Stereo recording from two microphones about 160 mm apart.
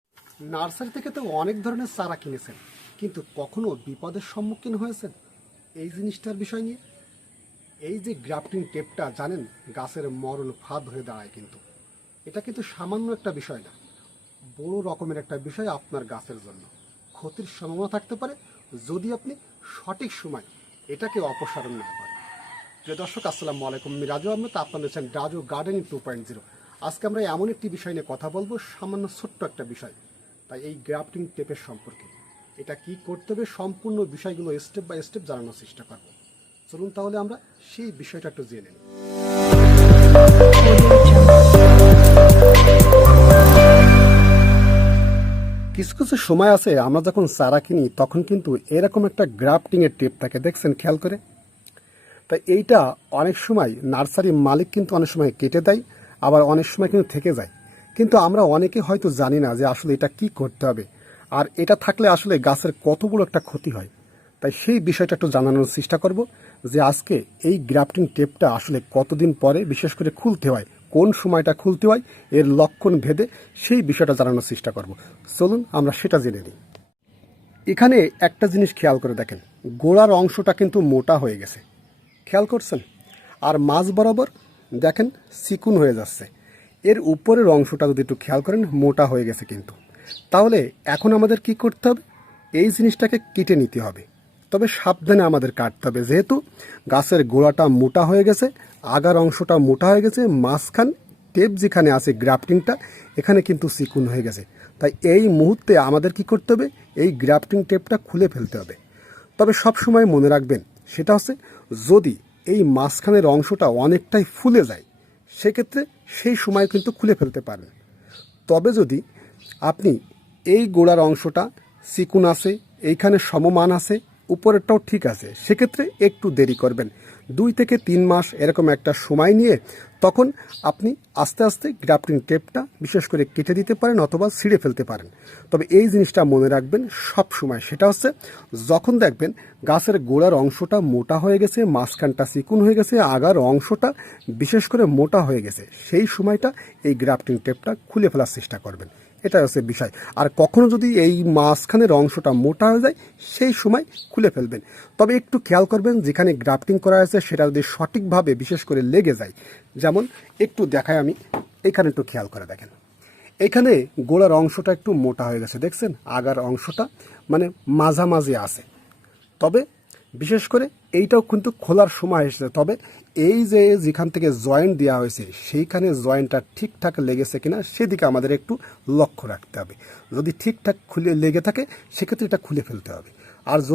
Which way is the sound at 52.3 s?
15° left (ahead or behind).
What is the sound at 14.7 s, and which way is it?
Speech, 5° right (ahead or behind).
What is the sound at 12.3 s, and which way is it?
Speech, centre (ahead or behind).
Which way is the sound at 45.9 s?
Centre (ahead or behind).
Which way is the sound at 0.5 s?
10° left (ahead or behind).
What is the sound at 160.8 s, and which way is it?
Speech, 10° left (ahead or behind).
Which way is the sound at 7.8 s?
Centre (ahead or behind).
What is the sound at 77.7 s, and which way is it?
Speech, 10° left (ahead or behind).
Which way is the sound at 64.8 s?
Centre (ahead or behind).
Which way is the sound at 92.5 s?
10° left (ahead or behind).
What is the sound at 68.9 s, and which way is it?
Speech, 15° left (ahead or behind).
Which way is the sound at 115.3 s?
20° left (ahead or behind).